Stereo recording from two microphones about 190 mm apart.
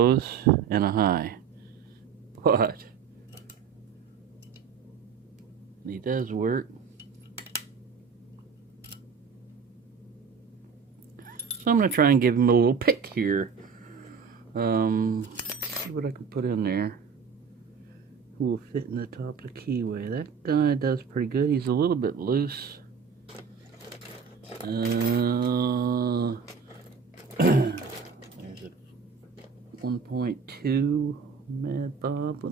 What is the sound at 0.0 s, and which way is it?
Speech, 55° right (ahead or behind).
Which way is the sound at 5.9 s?
45° right (ahead or behind).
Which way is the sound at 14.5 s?
50° right (ahead or behind).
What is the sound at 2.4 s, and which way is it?
Speech, 50° right (ahead or behind).